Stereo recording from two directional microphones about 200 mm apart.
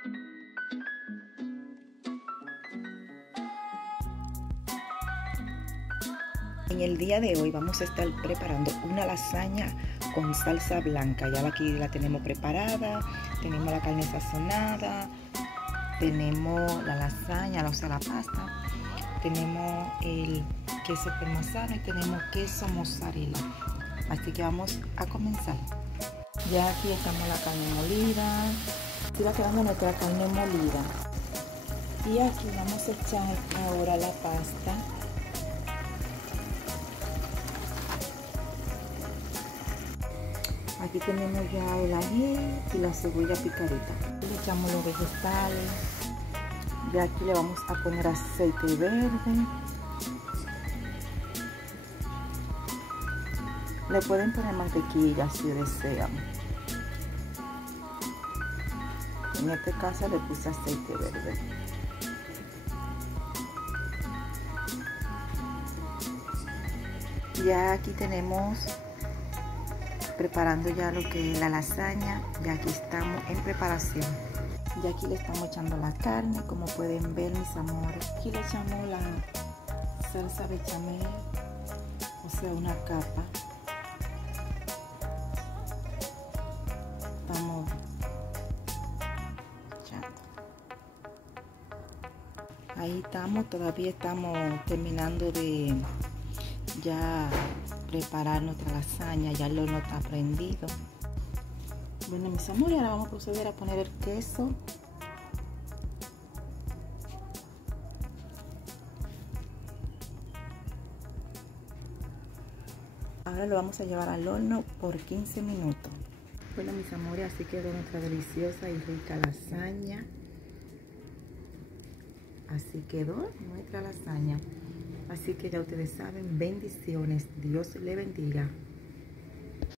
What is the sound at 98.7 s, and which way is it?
Speech, centre (ahead or behind).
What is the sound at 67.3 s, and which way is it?
Speech, centre (ahead or behind).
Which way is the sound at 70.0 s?
Centre (ahead or behind).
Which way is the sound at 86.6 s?
Centre (ahead or behind).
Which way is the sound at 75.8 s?
15° left (ahead or behind).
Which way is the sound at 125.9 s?
15° right (ahead or behind).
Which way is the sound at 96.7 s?
5° left (ahead or behind).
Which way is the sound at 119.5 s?
15° right (ahead or behind).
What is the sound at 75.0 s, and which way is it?
Speech, centre (ahead or behind).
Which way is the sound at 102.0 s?
Centre (ahead or behind).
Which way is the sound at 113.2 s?
20° left (ahead or behind).